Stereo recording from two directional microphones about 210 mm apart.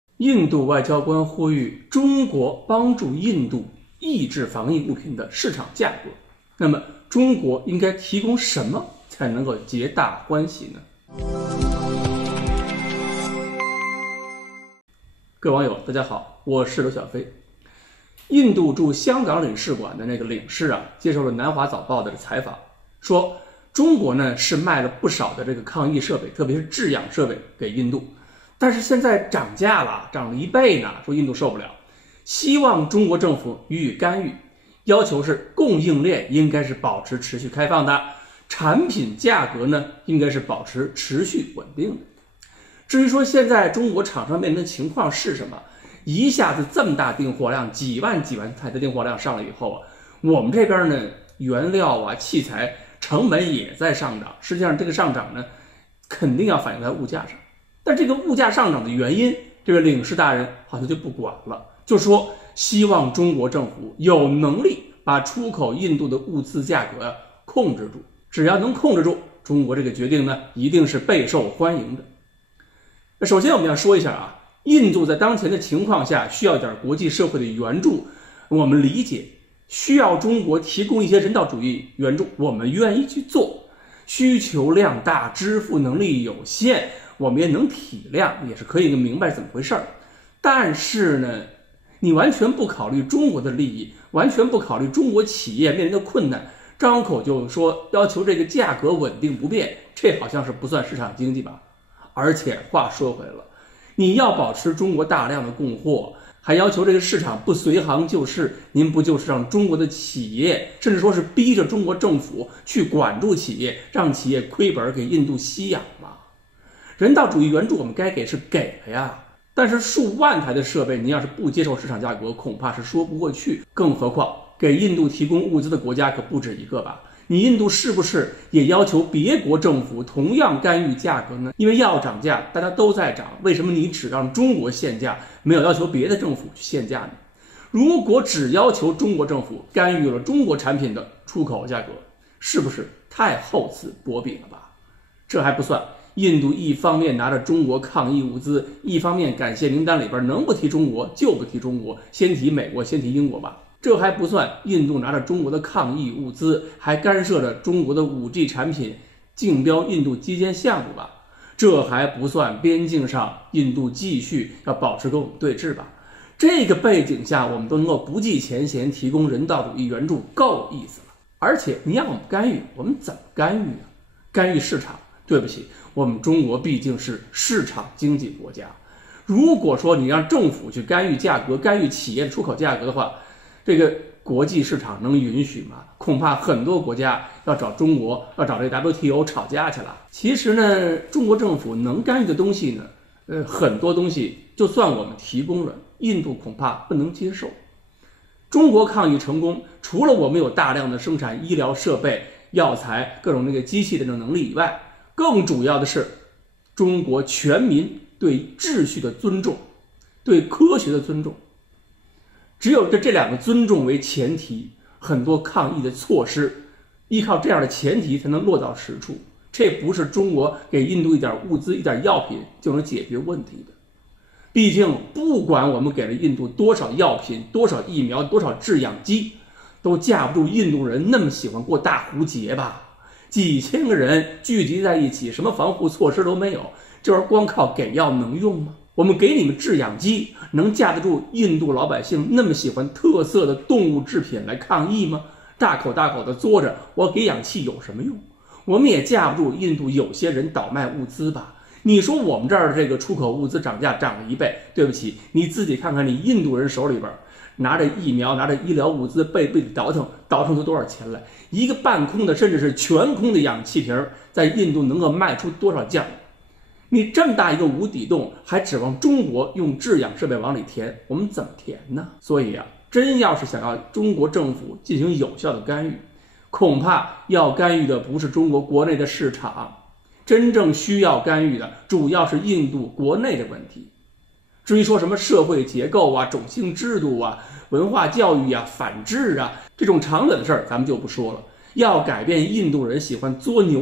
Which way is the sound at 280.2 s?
10° right (ahead or behind).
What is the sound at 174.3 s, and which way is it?
Speech, 10° right (ahead or behind).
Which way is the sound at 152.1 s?
20° right (ahead or behind).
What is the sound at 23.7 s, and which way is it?
Speech, 10° right (ahead or behind).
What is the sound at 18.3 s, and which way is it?
Speech, 5° right (ahead or behind).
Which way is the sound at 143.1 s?
15° right (ahead or behind).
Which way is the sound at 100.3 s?
15° right (ahead or behind).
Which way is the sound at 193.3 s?
10° right (ahead or behind).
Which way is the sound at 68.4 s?
15° right (ahead or behind).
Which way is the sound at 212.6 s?
10° right (ahead or behind).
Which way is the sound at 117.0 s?
10° right (ahead or behind).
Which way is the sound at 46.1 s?
10° right (ahead or behind).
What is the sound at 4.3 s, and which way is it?
Speech, 10° right (ahead or behind).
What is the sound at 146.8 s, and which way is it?
Speech, 10° right (ahead or behind).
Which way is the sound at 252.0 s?
10° right (ahead or behind).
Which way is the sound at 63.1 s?
5° right (ahead or behind).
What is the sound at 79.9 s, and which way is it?
Speech, 15° right (ahead or behind).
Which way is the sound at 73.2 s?
15° right (ahead or behind).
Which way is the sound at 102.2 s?
10° right (ahead or behind).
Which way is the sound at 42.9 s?
10° right (ahead or behind).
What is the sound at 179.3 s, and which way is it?
Speech, 15° right (ahead or behind).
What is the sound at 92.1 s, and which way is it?
Speech, 20° right (ahead or behind).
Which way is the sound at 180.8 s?
10° right (ahead or behind).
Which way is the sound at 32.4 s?
10° right (ahead or behind).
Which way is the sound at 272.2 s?
15° right (ahead or behind).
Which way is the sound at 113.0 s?
10° right (ahead or behind).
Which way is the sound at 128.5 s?
20° right (ahead or behind).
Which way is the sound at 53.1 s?
15° right (ahead or behind).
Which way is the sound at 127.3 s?
10° right (ahead or behind).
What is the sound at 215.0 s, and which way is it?
Speech, 15° right (ahead or behind).